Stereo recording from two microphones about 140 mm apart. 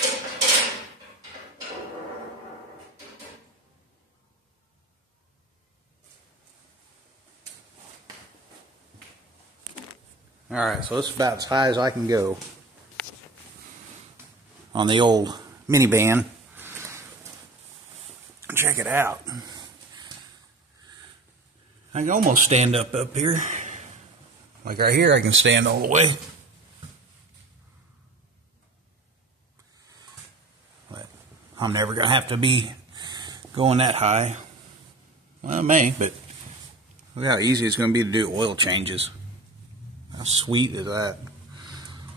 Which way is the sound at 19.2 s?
30° right (ahead or behind).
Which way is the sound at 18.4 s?
20° right (ahead or behind).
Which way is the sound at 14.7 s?
35° right (ahead or behind).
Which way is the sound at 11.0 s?
25° right (ahead or behind).